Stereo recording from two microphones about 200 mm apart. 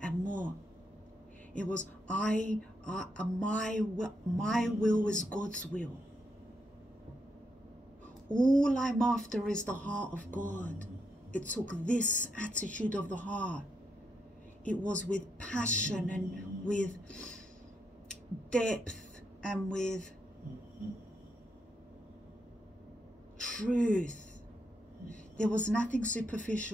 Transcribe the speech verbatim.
and more. It was I, uh, my, my will is God's will. All I'm after is the heart of God. It took this attitude of the heart. It was with passion and with depth and with truth. There was nothing superficial.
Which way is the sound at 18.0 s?
5° left (ahead or behind).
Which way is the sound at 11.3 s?
5° left (ahead or behind).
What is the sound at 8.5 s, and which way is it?
A woman's voice, 5° left (ahead or behind).